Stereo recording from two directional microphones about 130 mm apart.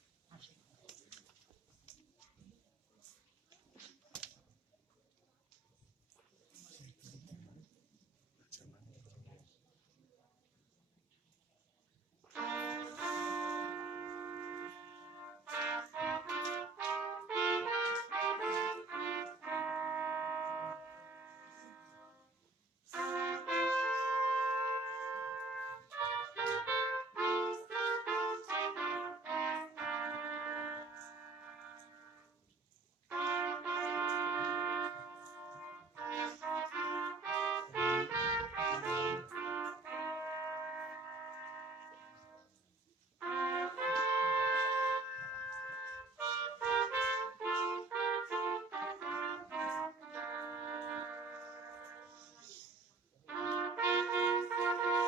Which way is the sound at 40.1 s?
10° right (ahead or behind).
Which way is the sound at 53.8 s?
15° right (ahead or behind).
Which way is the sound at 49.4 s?
10° right (ahead or behind).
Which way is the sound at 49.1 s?
5° left (ahead or behind).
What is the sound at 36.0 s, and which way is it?
Music, 15° right (ahead or behind).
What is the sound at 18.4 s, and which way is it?
Music, 15° right (ahead or behind).